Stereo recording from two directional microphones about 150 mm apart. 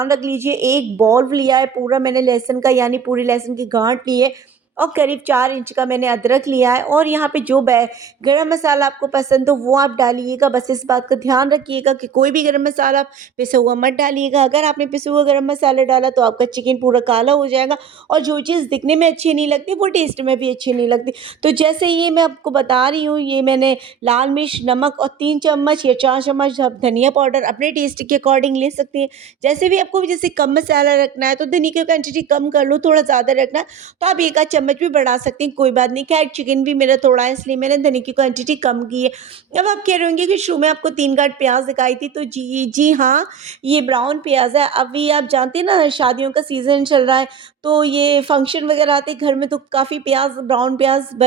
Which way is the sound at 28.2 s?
50° right (ahead or behind).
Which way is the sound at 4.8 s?
15° right (ahead or behind).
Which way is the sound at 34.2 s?
55° right (ahead or behind).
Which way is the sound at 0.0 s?
20° right (ahead or behind).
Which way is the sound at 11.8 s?
50° right (ahead or behind).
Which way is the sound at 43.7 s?
35° right (ahead or behind).